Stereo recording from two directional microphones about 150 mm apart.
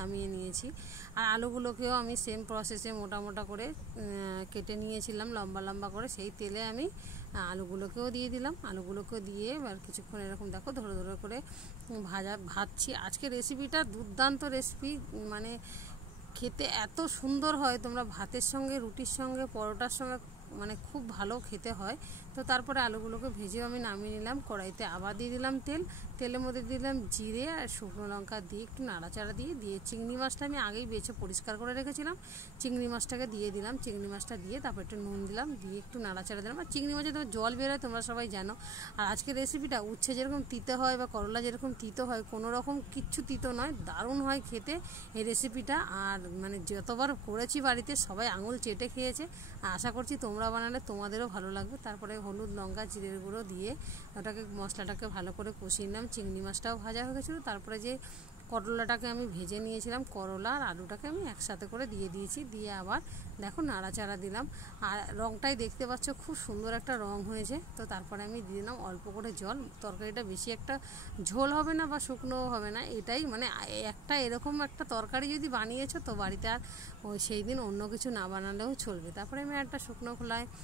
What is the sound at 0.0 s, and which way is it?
Speech, 20° right (ahead or behind).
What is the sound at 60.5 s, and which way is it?
Speech, 20° right (ahead or behind).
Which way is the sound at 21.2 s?
20° right (ahead or behind).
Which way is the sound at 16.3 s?
30° right (ahead or behind).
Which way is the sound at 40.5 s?
20° right (ahead or behind).